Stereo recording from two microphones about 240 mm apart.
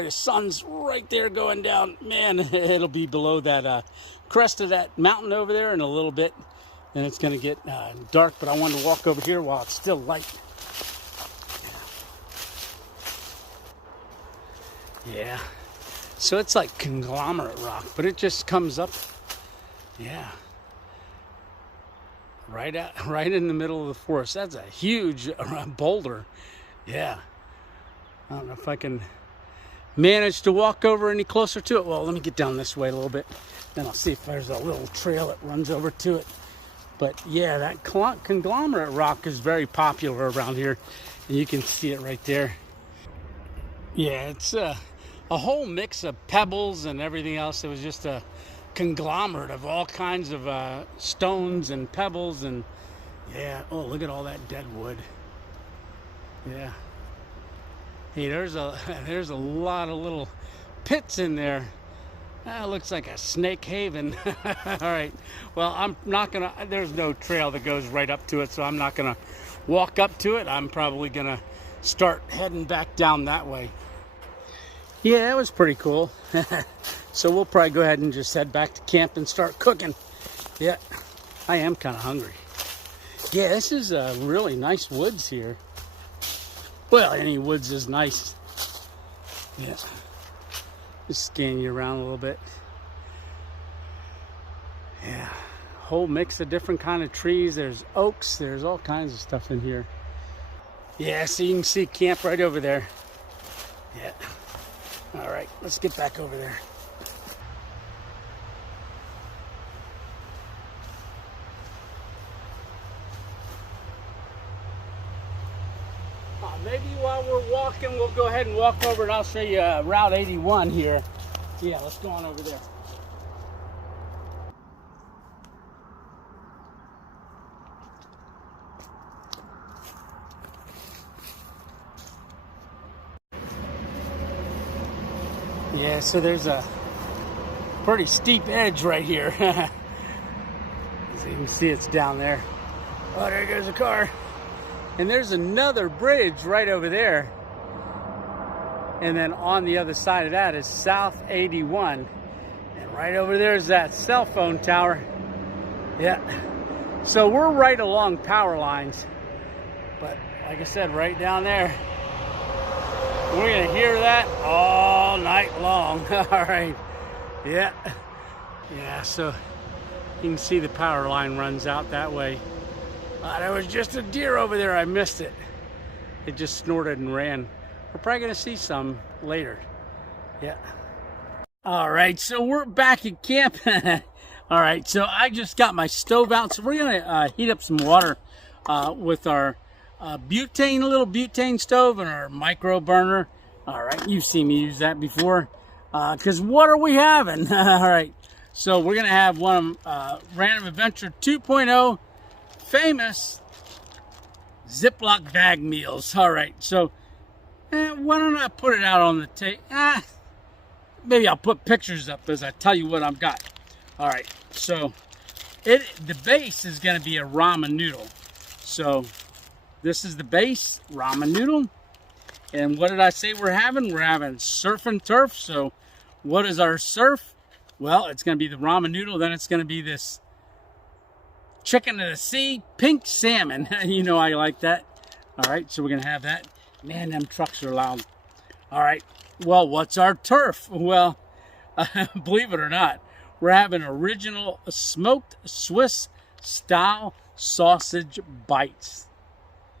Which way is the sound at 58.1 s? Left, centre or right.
Centre.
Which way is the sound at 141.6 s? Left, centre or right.
Centre.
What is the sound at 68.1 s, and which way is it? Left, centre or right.
Speech, centre.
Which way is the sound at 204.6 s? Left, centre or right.
Centre.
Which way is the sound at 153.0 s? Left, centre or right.
Centre.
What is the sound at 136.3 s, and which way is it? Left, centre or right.
Speech, centre.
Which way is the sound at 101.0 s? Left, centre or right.
Centre.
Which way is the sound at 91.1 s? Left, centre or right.
Centre.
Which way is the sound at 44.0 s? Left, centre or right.
Centre.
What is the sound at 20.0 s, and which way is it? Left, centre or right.
Speech, centre.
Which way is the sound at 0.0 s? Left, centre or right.
Left.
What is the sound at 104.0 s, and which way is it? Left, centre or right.
Speech, centre.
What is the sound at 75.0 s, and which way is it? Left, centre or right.
Speech, centre.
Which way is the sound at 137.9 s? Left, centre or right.
Centre.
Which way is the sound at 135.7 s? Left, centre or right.
Centre.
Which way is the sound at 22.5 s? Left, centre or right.
Centre.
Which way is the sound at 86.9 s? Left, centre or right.
Centre.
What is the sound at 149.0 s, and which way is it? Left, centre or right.
Speech, centre.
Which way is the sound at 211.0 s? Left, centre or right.
Centre.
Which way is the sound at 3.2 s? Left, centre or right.
Left.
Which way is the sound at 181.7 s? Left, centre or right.
Centre.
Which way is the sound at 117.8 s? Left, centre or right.
Centre.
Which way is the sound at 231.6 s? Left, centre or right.
Centre.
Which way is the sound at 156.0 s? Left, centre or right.
Centre.